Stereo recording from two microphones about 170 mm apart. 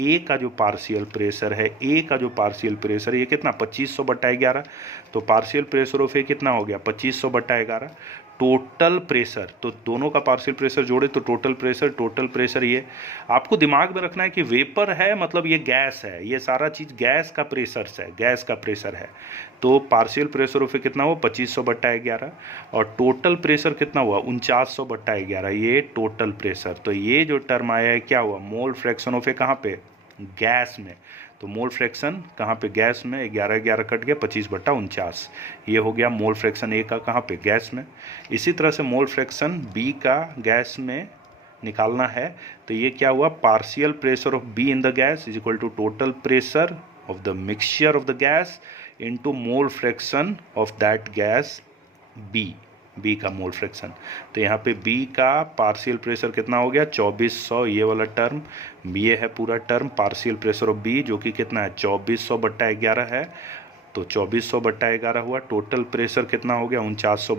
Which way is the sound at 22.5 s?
15° right (ahead or behind).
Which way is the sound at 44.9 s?
15° right (ahead or behind).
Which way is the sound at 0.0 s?
20° right (ahead or behind).